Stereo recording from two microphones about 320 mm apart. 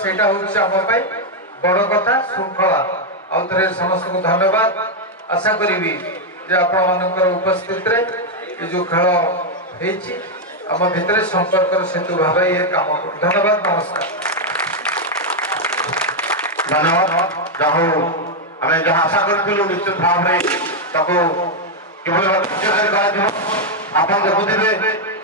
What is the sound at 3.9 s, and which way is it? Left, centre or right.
A man's voice, centre.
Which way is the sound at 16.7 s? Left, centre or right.
Centre.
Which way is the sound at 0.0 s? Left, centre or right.
Centre.